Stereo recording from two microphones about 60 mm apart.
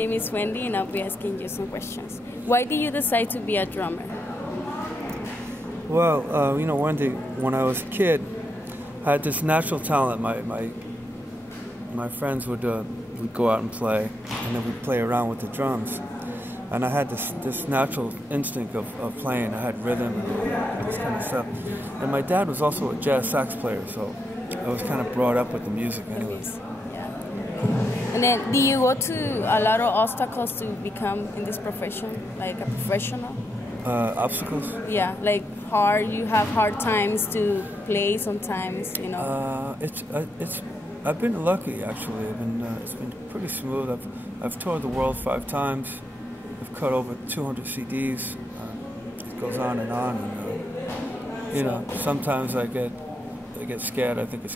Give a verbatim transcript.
My name is Wendy and I'll be asking you some questions. Why did you decide to be a drummer? Well, uh, you know, Wendy, when I was a kid, I had this natural talent. My my my friends would uh, would go out and play, and then we'd play around with the drums. And I had this this natural instinct of, of playing. I had rhythm and this kind of stuff. And my dad was also a jazz sax player, so I was kind of brought up with the music anyways. And then, do you go to a lot of obstacles to become in this profession, like a professional? Uh, obstacles? Yeah, like hard. You have hard times to play sometimes, you know. Uh, it's uh, it's. I've been lucky actually. I've been. Uh, it's been pretty smooth. I've I've toured the world five times. I've cut over two hundred C Ds. Uh, it goes on and on, and uh, you know. Sometimes I get I get scared. I think it's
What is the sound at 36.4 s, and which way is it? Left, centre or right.
A woman's voice, left.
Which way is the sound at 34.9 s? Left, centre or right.
Left.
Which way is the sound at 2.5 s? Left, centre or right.
Left.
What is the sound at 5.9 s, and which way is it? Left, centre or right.
Speech, right.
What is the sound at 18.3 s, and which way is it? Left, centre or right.
A man's voice, right.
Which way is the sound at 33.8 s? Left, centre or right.
Right.